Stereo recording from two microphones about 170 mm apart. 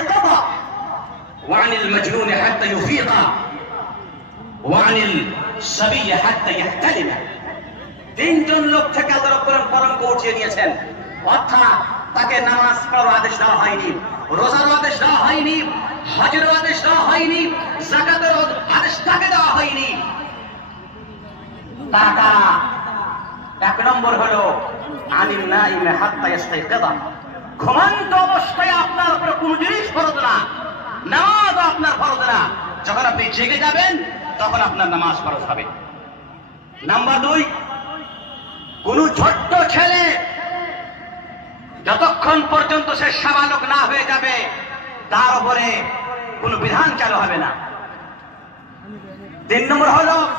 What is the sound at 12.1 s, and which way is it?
A man's voice, 90° left.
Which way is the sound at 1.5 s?
70° left (ahead or behind).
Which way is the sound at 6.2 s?
35° left (ahead or behind).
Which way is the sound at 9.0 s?
65° left (ahead or behind).